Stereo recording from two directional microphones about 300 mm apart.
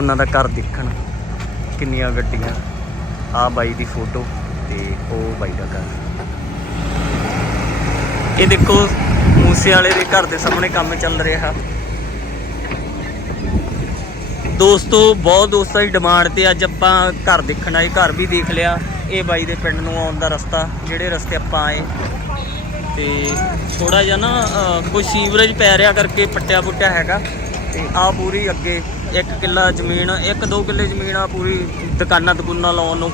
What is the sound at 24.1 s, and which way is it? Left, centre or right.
Speech, centre.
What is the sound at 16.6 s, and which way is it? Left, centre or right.
Speech, centre.